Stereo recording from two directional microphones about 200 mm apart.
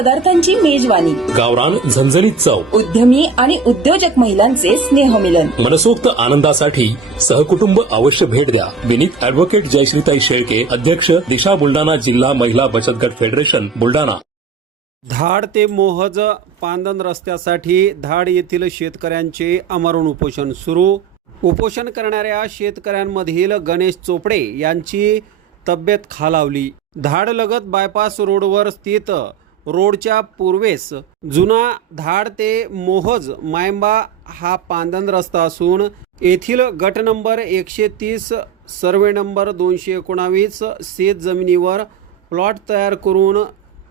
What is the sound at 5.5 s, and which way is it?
A man's voice, 30° right (ahead or behind).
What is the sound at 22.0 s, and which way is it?
Speech, 45° right (ahead or behind).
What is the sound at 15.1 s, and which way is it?
Speech, 45° right (ahead or behind).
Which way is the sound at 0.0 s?
30° right (ahead or behind).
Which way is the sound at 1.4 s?
30° right (ahead or behind).